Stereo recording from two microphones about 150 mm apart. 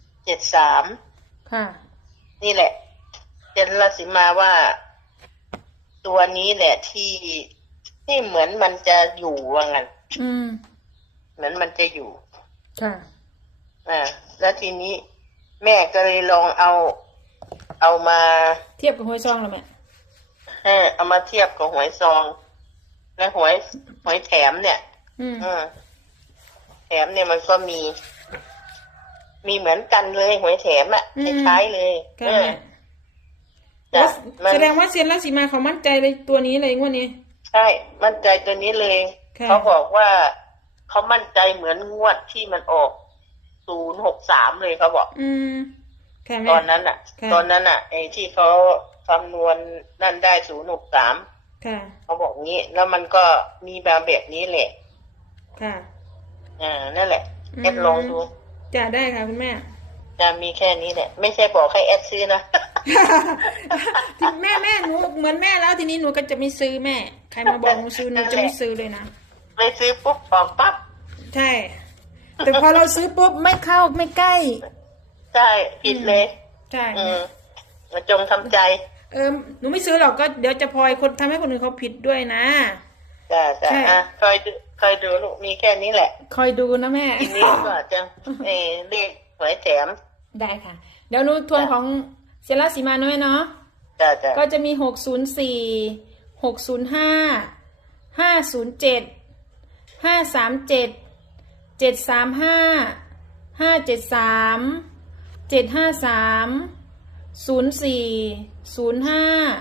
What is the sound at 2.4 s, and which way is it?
Speech, 50° left (ahead or behind).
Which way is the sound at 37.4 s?
50° left (ahead or behind).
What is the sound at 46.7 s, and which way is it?
A woman's voice, 50° left (ahead or behind).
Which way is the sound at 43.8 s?
50° left (ahead or behind).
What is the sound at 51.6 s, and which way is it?
A woman's voice, 70° left (ahead or behind).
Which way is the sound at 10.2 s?
25° left (ahead or behind).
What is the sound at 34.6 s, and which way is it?
A woman's voice, 65° left (ahead or behind).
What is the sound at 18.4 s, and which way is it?
Speech, 40° left (ahead or behind).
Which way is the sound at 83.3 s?
50° left (ahead or behind).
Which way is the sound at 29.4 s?
50° left (ahead or behind).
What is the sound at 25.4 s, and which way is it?
A woman's voice, 45° left (ahead or behind).